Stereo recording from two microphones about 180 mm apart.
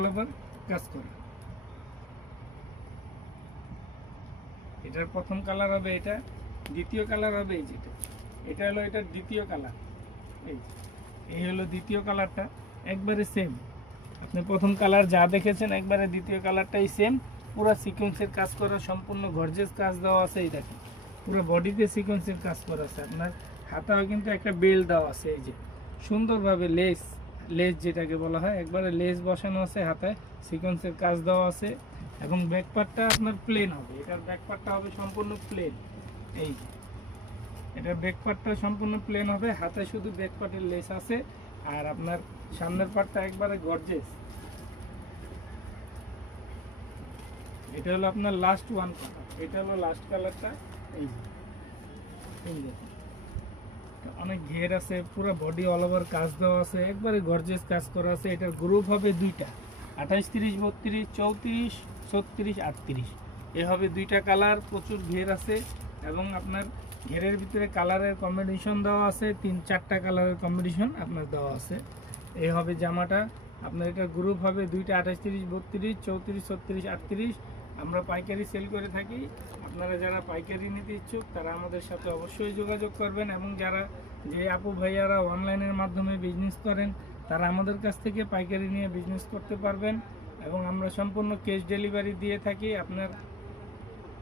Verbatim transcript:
আবার কাজ করে। এটার প্রথম কালার হবে এটা, দ্বিতীয় কালার হবে এই যেটা, এটা হলো এটার দ্বিতীয় কালার, এই এই হলো দ্বিতীয় কালারটা, একবারে সেম। আপনি প্রথম কালার যা দেখেছেন একবারে দ্বিতীয় কালারটাই সেম, পুরো সিকোয়েন্সের কাজ করা, সম্পূর্ণ গর্জিয়াস কাজ দেওয়া আছে। এই দেখেন পুরো বডিতে সিকোয়েন্সের কাজ করা আছে। আপনার হাতাও কিন্তু একটা বেল্ট দেওয়া আছে, এই যে সুন্দরভাবে লেস, লেস যেটাকে বলা হয় একবারে লেস বসানো আছে, হাতায় সিকোয়েন্সের কাজ দেওয়া আছে। এবং ব্যাকপার্টটা আপনার প্লেন হবে, এটার ব্যাকপার্টটা হবে সম্পূর্ণ প্লেন, এই যে এটার ব্যাকপার্টটা সম্পূর্ণ প্লেন হবে, হাতে শুধু ব্যাকপার্টের লেস আছে। আর আপনার সামনের পার্টটা একবারে গর্জিয়াস। এটা হলো আপনার লাস্ট ওয়ান কালার, এটা হলো লাস্ট কালারটা, এই যে এই দেখুন অনেক ঘের আছে, পুরো বডি অল ওভার কাজ দেওয়া আছে, একবারে গর্জিয়াস কাজ করা আছে। এটার গ্রুপ হবে দুইটা, আঠাইশ তিরিশ বত্রিশ চৌত্রিশ ছত্রিশ আটত্রিশ, এ হবে দুইটা কালার, প্রচুর ঘের আছে। এবং আপনার ঘেরের ভিতরে কালারের কম্বিনেশন দেওয়া আছে, তিন চারটা কালারের কম্বিনেশন আপনার দেওয়া আছে। এই হবে জামাটা আপনার, এটার গ্রুপ হবে দুইটা, আঠাইশ তিরিশ বত্রিশ চৌত্রিশ ছত্রিশ আটত্রিশ। আমরা পাইকারি সেল করে থাকি, আপনারা যারা পাইকারি নিতে ইচ্ছুক তারা আমাদের সাথে অবশ্যই যোগাযোগ করবেন। এবং যারা যে আপু ভাইয়ারা অনলাইনের মাধ্যমে বিজনেস করেন তারা আমাদের কাছ থেকে পাইকারি নিয়ে বিজনেস করতে পারবেন। এবং আমরা সম্পূর্ণ ক্যাশ ডেলিভারি দিয়ে থাকি। আপনার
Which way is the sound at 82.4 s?
45° left (ahead or behind).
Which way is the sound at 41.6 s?
55° left (ahead or behind).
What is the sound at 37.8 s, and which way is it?
Speech, 60° left (ahead or behind).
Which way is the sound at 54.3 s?
60° left (ahead or behind).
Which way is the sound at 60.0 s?
45° left (ahead or behind).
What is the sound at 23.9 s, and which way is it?
Speech, 55° left (ahead or behind).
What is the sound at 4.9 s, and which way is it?
Speech, 45° left (ahead or behind).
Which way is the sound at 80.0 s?
45° left (ahead or behind).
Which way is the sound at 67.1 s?
60° left (ahead or behind).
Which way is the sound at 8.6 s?
45° left (ahead or behind).